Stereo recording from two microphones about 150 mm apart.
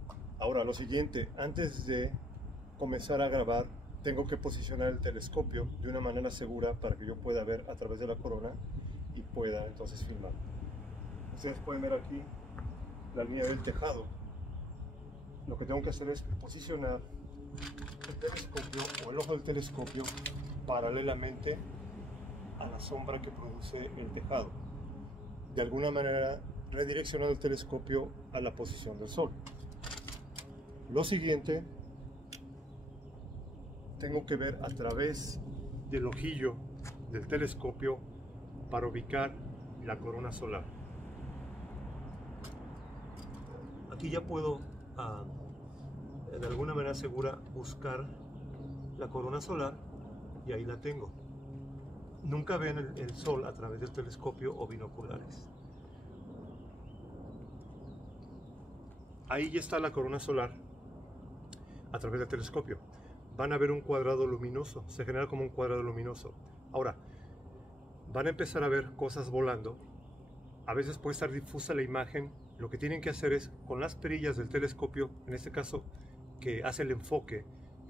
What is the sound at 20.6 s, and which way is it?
A man's voice, 35° right (ahead or behind).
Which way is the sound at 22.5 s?
40° right (ahead or behind).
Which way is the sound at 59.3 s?
10° right (ahead or behind).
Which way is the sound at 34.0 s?
30° right (ahead or behind).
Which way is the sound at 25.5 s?
35° right (ahead or behind).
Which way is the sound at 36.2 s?
10° right (ahead or behind).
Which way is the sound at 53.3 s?
5° right (ahead or behind).